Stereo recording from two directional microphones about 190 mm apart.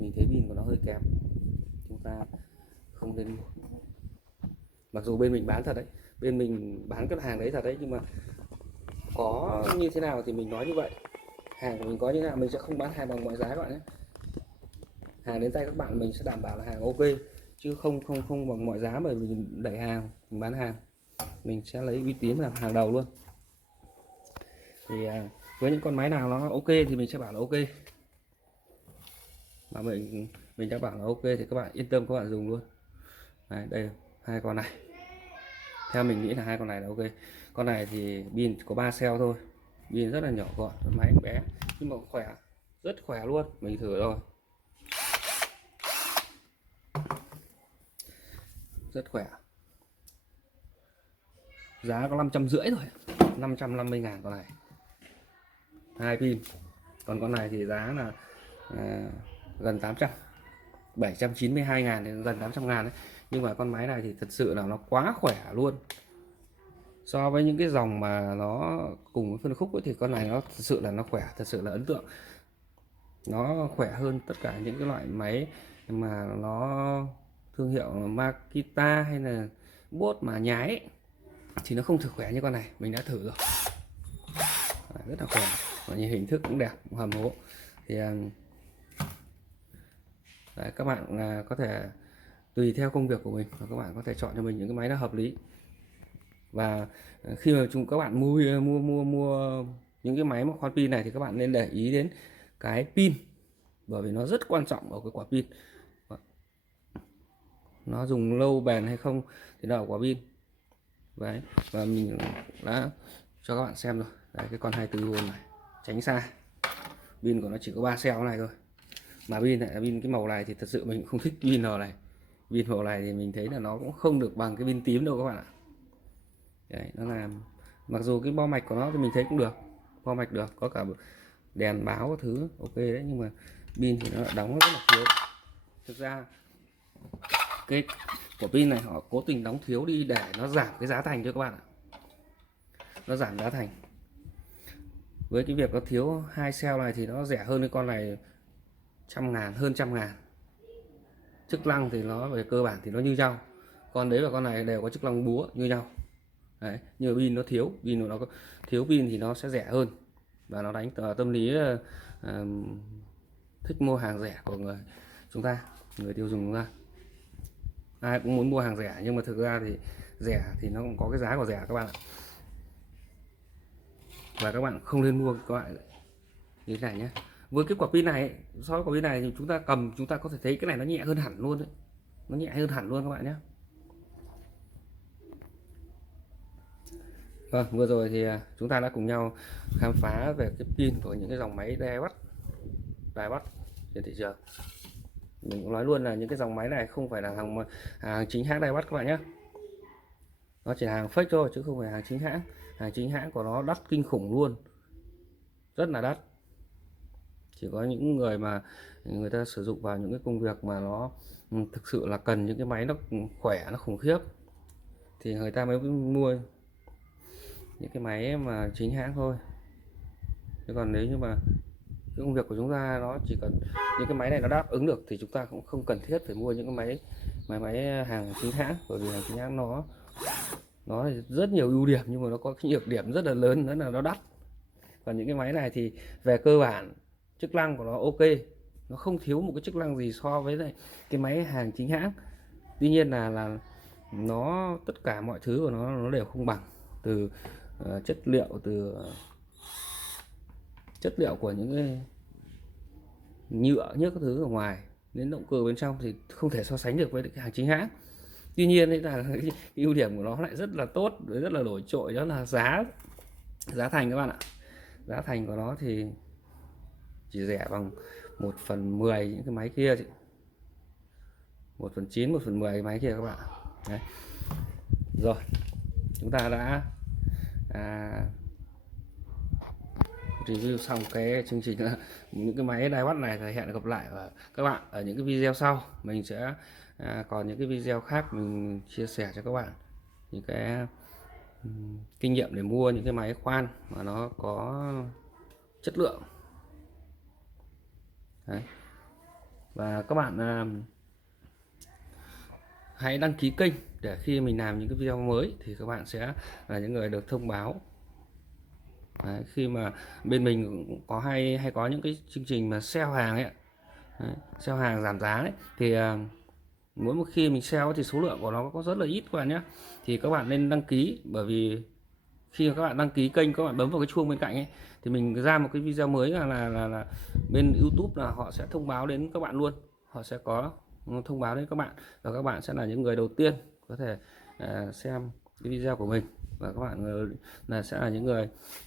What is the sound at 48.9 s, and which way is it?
Speech, 5° right (ahead or behind).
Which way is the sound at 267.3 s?
Centre (ahead or behind).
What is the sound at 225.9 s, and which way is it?
Speech, 10° left (ahead or behind).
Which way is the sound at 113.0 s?
25° right (ahead or behind).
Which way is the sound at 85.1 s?
10° right (ahead or behind).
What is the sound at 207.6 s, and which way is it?
Speech, centre (ahead or behind).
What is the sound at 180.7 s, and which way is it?
Speech, 10° right (ahead or behind).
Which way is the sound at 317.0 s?
Centre (ahead or behind).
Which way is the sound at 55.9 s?
5° right (ahead or behind).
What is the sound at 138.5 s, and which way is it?
Dishes, 35° right (ahead or behind).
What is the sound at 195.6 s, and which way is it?
Speech, 15° left (ahead or behind).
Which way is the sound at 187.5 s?
25° left (ahead or behind).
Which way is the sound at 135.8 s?
5° right (ahead or behind).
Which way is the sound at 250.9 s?
20° left (ahead or behind).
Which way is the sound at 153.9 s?
25° right (ahead or behind).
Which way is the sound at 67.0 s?
10° right (ahead or behind).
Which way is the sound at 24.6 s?
10° right (ahead or behind).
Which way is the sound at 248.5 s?
10° left (ahead or behind).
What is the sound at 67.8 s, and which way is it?
Speech, 10° right (ahead or behind).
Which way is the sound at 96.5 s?
15° right (ahead or behind).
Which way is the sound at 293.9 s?
Centre (ahead or behind).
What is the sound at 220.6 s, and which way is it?
Speech, centre (ahead or behind).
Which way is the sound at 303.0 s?
Centre (ahead or behind).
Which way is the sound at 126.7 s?
10° right (ahead or behind).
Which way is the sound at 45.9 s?
15° right (ahead or behind).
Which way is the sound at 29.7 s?
10° right (ahead or behind).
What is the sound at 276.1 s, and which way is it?
Speech, 5° left (ahead or behind).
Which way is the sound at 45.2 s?
Centre (ahead or behind).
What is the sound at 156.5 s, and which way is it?
Speech, 10° right (ahead or behind).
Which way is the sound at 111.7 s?
20° right (ahead or behind).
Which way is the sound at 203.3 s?
15° right (ahead or behind).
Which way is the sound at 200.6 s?
5° right (ahead or behind).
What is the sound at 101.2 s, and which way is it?
Speech, 20° right (ahead or behind).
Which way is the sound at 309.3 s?
Centre (ahead or behind).